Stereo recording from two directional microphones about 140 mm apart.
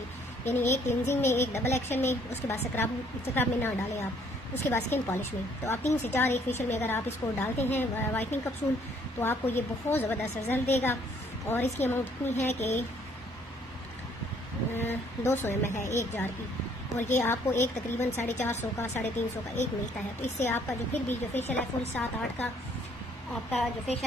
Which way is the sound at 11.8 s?
15° left (ahead or behind).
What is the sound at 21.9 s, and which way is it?
Speech, 15° left (ahead or behind).